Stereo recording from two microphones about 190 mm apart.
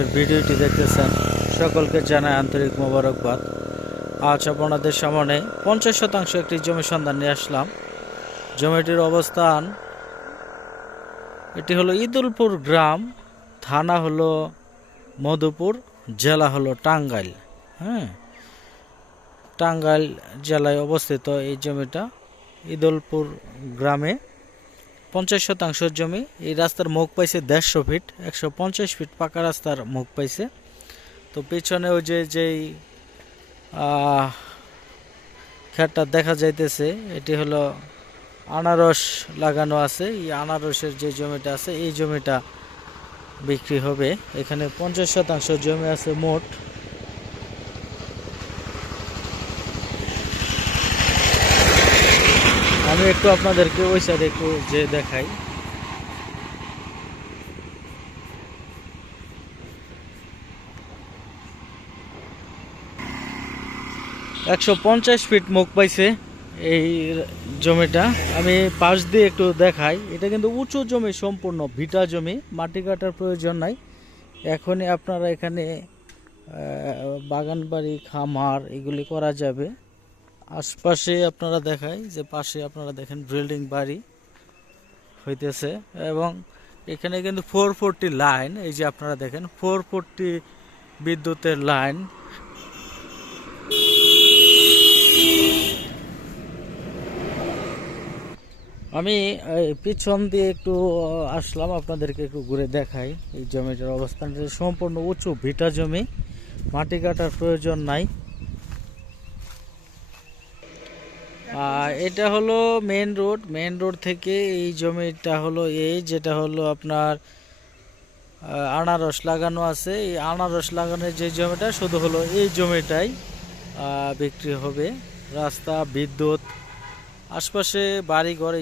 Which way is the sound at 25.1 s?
5° left (ahead or behind).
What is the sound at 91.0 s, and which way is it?
Speech, 5° left (ahead or behind).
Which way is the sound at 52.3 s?
35° left (ahead or behind).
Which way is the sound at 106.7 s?
15° left (ahead or behind).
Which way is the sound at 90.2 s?
5° right (ahead or behind).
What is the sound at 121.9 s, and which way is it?
Speech, 5° left (ahead or behind).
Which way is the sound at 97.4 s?
35° left (ahead or behind).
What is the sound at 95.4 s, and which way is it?
Vehicle, 50° left (ahead or behind).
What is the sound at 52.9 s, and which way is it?
Speech, 15° left (ahead or behind).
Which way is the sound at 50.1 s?
40° left (ahead or behind).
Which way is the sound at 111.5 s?
5° right (ahead or behind).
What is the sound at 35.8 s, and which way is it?
Speech, 5° left (ahead or behind).